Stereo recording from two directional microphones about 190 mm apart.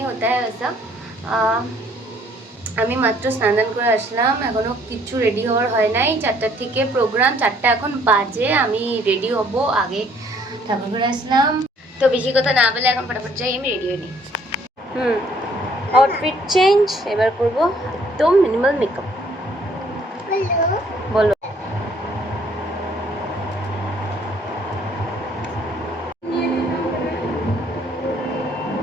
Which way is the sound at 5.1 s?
20° right (ahead or behind).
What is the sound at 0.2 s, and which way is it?
Music, 10° right (ahead or behind).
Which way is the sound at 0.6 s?
5° right (ahead or behind).